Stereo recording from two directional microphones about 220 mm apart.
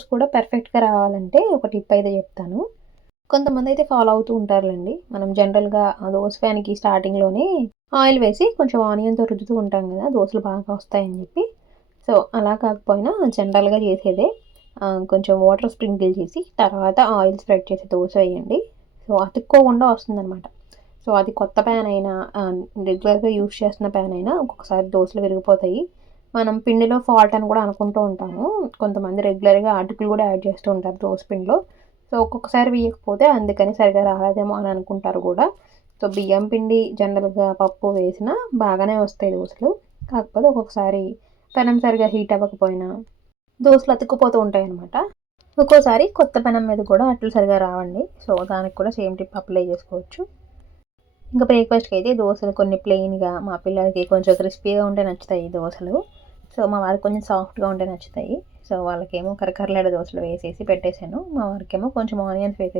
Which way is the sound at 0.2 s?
10° right (ahead or behind).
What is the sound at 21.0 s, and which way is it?
Speech, 20° right (ahead or behind).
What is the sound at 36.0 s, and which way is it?
Speech, 15° right (ahead or behind).